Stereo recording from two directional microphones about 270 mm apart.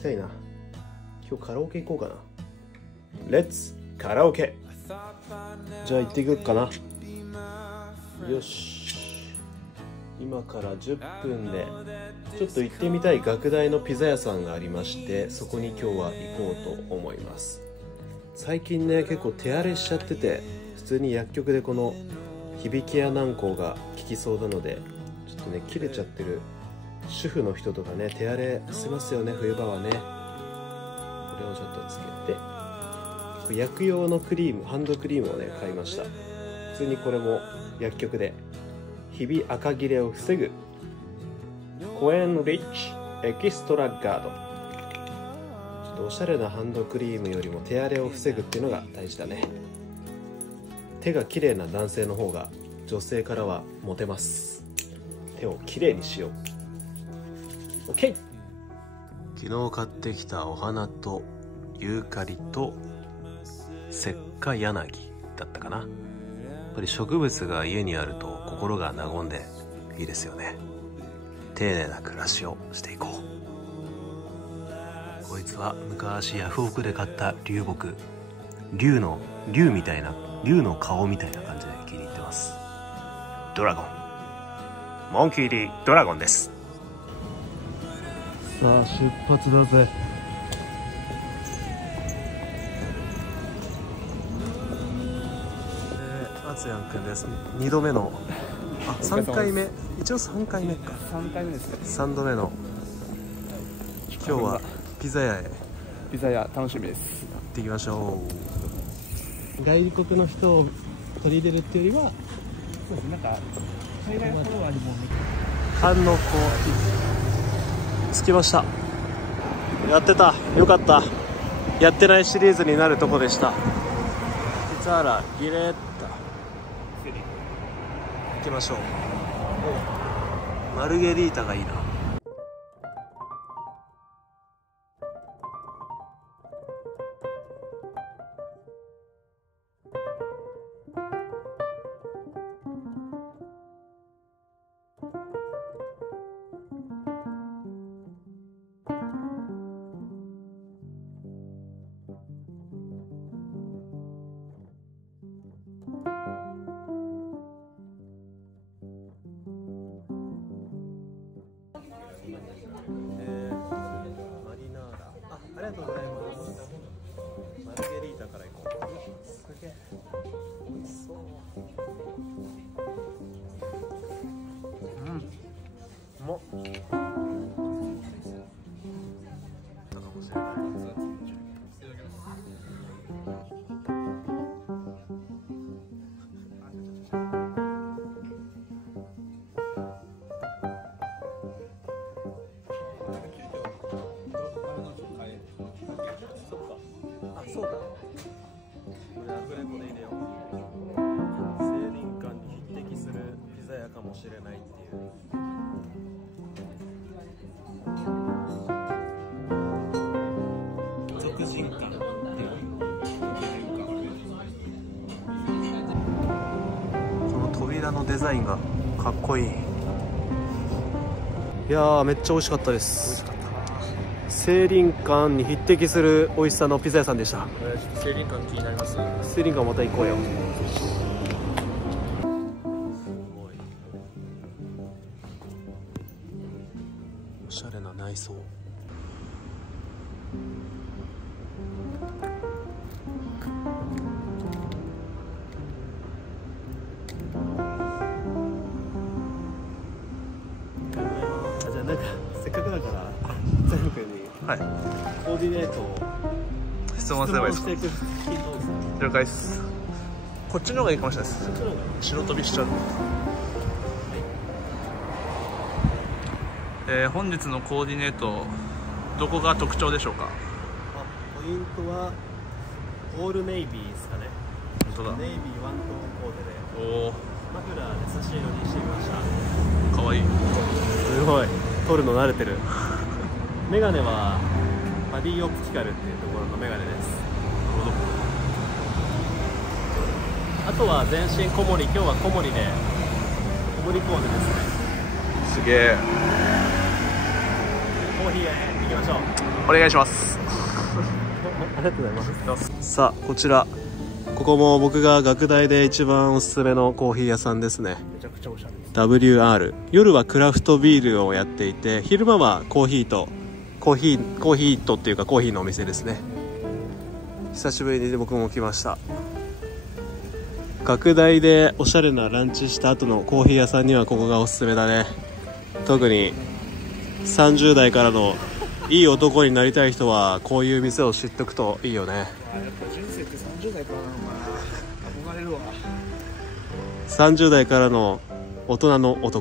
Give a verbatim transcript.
きたいな。今日カラオケ行こうかな。レッツカラオケ。じゃあ行ってくるかな。よし、今からじゅっぷんでちょっと行ってみたい学大のピザ屋さんがありまして、そこに今日は行こうと思います。最近ね結構手荒れしちゃってて、普通に薬局でこの響きや軟膏が効きそうなので、ちょっとね切れちゃってる主婦の人とかね手荒れしますよね、冬場はね。これをちょっとつけて、薬用のクリーム、ハンドクリームをね買いました。普通にこれも薬局でひび赤切れを防ぐコエンリッチエキストラガード。ちょっとおしゃれなハンドクリームよりも手荒れを防ぐっていうのが大事だね。手が綺麗な男性の方が女性からはモテます。手を綺麗にしよう。 OK。 昨日買ってきたお花とユーカリと石化柳だったかな。やっぱり植物が家にあると心が和んでいいですよね。丁寧な暮らしをしていこう。こいつは昔ヤフオクで買った流木、竜の竜みたいな、竜の顔みたいな感じで気に入ってます。ドラゴン、モンキーリードラゴンです。さあ出発だぜ。あつやんくんです。にどめの、あ、さんかいめ、一応さんかいめか。さんかいめですね。さんどめの今日はピザ屋へ。ピザ屋楽しみです。行ってきましょう。外国の人を取り入れるっていうよりは、そうですね、なんか海外フォロワーにも反応こう着きました。やってた、よかった。やってないシリーズになるとこでした。ピザーラギレッタ行きましょう。マルゲリータがいいな。ありがとうございます。マルゲリータから行こう。すげえ美味しそう。うん。 うまっ。かもしれない。あ、そうだ。これアフレコで入れよう。聖林館に匹敵するピザ屋かもしれないっていう。俗人館っていう。この扉のデザインがかっこいい。いやー、めっちゃ美味しかったです。聖林館に匹敵する美味しさのピザ屋さんでした。聖林館気になります。聖林館また行こうよ。すごいおしゃれな内装。じゃあなんかせっかくだから全部にはい、コーディネートを質問すればいいですか。了解です。こっちの方がいいかもしれないです。白飛びしちゃう。はい、えー、本日のコーディネートどこが特徴でしょうか。あ、ポイントはオールネイビーですかね。本当だ。ネイビーワントーンコーデで、おお、マフラーで差し色にしてみました。かわいい。すごい撮るの慣れてる。メガネはバディオプティカルっていうところのメガネです。なるほど。あとは全身小森、今日は小森で小森コーデですね。すげえ。コーヒーへ行きましょう。お願いします。ありがとうございます。さあ、こちらここも僕が学大で一番おすすめのコーヒー屋さんですね。めちゃくちゃおしゃれです。 ダブリューアール。 夜はクラフトビールをやっていて、昼間はコーヒーとコーヒー、コーヒーとっていうかコーヒーのお店ですね。久しぶりに僕も来ました。学大でおしゃれなランチした後のコーヒー屋さんにはここがおすすめだね。特にさんじゅう代からのいい男になりたい人はこういう店を知っとくといいよね。やっぱ人生ってさんじゅう代からなのかな。憧れるわ。さんじゅう代からの大人の男。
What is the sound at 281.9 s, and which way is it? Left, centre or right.
Speech, centre.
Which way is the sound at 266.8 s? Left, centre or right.
Centre.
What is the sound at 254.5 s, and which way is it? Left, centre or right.
Speech, centre.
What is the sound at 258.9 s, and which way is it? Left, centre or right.
Speech, centre.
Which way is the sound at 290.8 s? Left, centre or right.
Centre.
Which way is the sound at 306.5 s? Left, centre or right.
Centre.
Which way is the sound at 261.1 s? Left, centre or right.
Centre.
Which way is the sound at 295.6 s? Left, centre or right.
Centre.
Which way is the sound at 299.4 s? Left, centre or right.
Centre.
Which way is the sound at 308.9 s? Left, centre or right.
Left.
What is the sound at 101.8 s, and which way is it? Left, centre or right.
Speech, centre.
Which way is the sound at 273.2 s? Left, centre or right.
Centre.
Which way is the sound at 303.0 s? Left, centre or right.
Centre.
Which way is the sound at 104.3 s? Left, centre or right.
Centre.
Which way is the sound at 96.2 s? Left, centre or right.
Centre.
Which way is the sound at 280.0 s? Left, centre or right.
Centre.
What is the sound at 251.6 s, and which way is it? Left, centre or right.
Music, centre.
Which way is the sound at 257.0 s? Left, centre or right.
Centre.